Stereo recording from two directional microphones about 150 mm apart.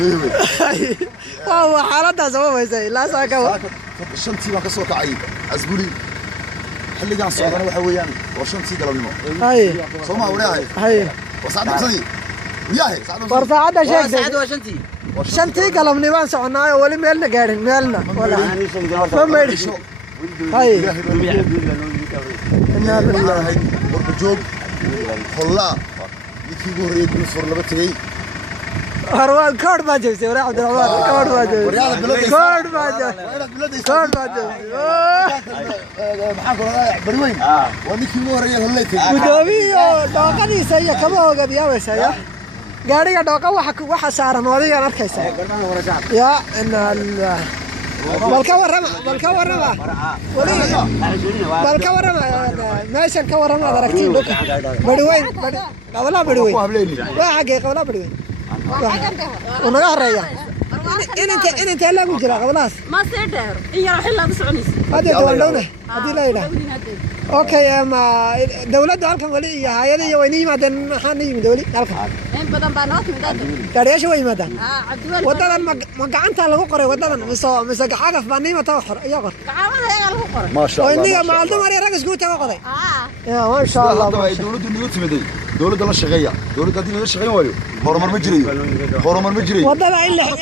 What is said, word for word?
waa xaaladda sababaysay la saaka shantii baan ka soo kacay asbuli xilligan socdana waxa weeyaan waa shantii galabnimo hay Soomaa walaay hay wasaacada sidii yahay wasaacada sheegay waa shantii shantii galabnimo aan soconaayo wali meelna gaarin meelna wala fameeysho hay inna billahi warka joog xollaa ikii goorey ku fur laba tagay harwaan kood ma jeesay walaal Cabdiraxmaan kood ma jeesay kood ma jeesay kood ma jeesay maxaa ku raacay barweyn waa nikii goorey hollay tagay gudoomiyo dhaqadiisa iyo kama oga biyaabasaya gaariga dhooqa waxa waxa saaran wadigan arkaysa ya inna lillahi balka warama balka warama balka warama meeshan ka warama aragtiin dhulka barweyn qabla barweyn waa xagee qabla barweyn ونجا هريا إن أنت إن أنت لا بجرا خلاص ما سيدر إن يروح إلا بسعنيس هذا دولة هذه لا إله أوكي ما دولة دالكم ولي هاي هذه ويني مدن حني من دولي دالكم إن بدن بنات مدن كريش وين مدن ودن ما ما قعنت على الغقرة ودن مس مس حاجة في بني ما توخر يغر ما شاء الله ويني ما عندهم مري رجس قوته وقضي يا ما شاء الله دولة النيوت مدن دولة الله شغية دولة الدين الله شغية ويو هرمر مجري هرمر مجري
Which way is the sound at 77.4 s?
50° right (ahead or behind).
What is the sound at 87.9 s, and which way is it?
Speech, 15° right (ahead or behind).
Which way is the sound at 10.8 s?
30° right (ahead or behind).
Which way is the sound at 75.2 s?
70° right (ahead or behind).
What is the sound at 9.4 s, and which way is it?
Speech, 35° right (ahead or behind).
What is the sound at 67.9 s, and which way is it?
Speech, 50° right (ahead or behind).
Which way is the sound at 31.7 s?
40° right (ahead or behind).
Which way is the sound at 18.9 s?
25° right (ahead or behind).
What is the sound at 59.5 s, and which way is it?
Speech, 35° right (ahead or behind).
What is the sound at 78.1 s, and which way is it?
Speech, 85° right.